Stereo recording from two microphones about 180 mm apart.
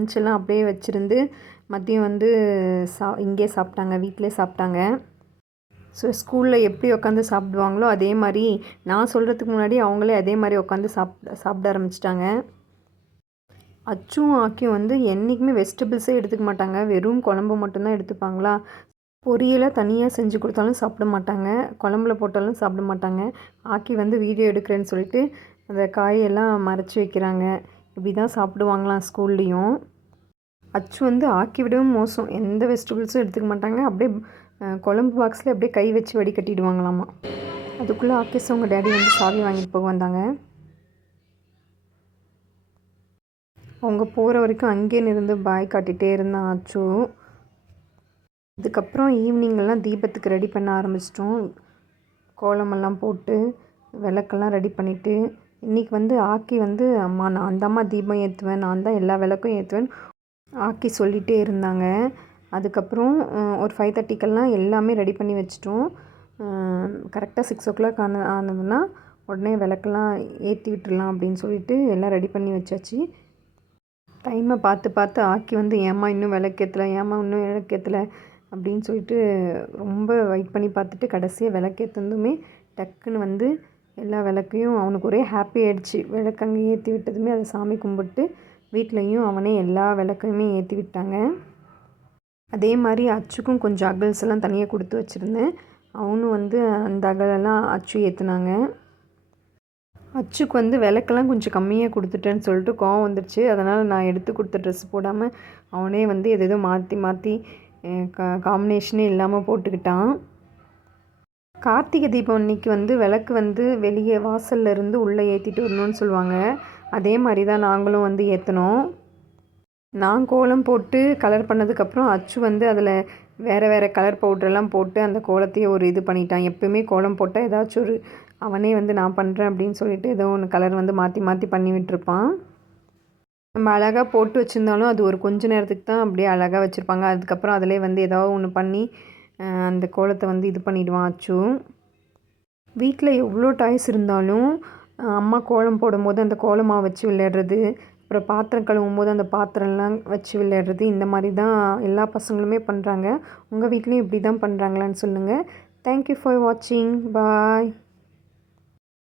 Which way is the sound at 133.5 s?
15° right (ahead or behind).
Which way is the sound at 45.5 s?
20° right (ahead or behind).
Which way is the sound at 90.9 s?
15° right (ahead or behind).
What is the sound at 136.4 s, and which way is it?
Speech, 15° right (ahead or behind).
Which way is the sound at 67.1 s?
20° right (ahead or behind).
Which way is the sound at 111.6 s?
20° right (ahead or behind).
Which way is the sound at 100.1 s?
15° right (ahead or behind).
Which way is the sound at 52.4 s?
20° right (ahead or behind).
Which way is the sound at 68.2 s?
20° right (ahead or behind).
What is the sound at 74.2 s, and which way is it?
A woman's voice, 20° right (ahead or behind).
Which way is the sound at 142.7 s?
20° right (ahead or behind).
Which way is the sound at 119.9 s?
15° right (ahead or behind).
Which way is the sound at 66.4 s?
5° right (ahead or behind).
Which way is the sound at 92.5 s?
20° right (ahead or behind).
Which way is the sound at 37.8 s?
20° right (ahead or behind).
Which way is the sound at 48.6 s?
25° right (ahead or behind).